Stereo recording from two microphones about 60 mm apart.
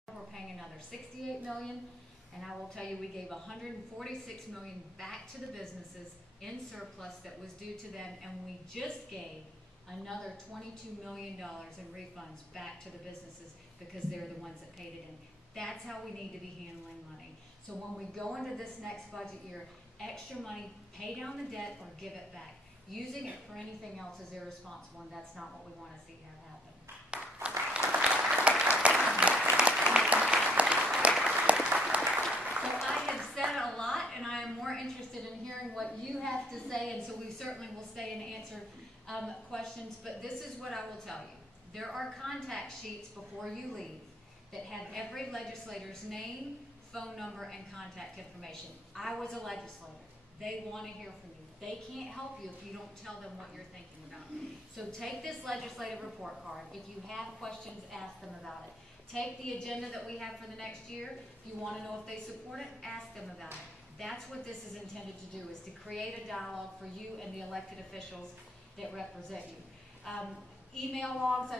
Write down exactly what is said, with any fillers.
We're paying another sixty-eight million dollars, and I will tell you we gave one hundred forty-six million dollars back to the businesses in surplus that was due to them, and we just gave another twenty-two million dollars in refunds back to the businesses because they're the ones that paid it in. That's how we need to be handling money. So when we go into this next budget year, extra money, pay down the debt or give it back. Using it for anything else is irresponsible, and that's not what we want to see have happen. So I have said a lot, and I am more interested in hearing what you have to say, and so we certainly will stay and answer um, questions, but this is what I will tell you. There are contact sheets before you leave that have every legislator's name, phone number, and contact information. I was a legislator. They want to hear from you. They can't help you if you don't tell them what you're thinking about. So take this legislative report card. If you have questions, ask them about it. Take the agenda that we have for the next year. If you want to know if they support it, ask them about it. That's what this is intended to do, is to create a dialogue for you and the elected officials that represent you. Um, email logs.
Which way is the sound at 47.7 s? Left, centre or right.
Centre.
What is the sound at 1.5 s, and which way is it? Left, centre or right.
A woman's voice, centre.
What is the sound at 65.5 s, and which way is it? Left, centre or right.
A woman's voice, centre.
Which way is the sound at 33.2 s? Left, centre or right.
Centre.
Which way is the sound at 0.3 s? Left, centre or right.
Centre.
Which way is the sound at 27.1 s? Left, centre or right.
Centre.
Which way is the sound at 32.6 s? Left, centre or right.
Centre.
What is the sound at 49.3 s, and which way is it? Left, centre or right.
A woman's voice, centre.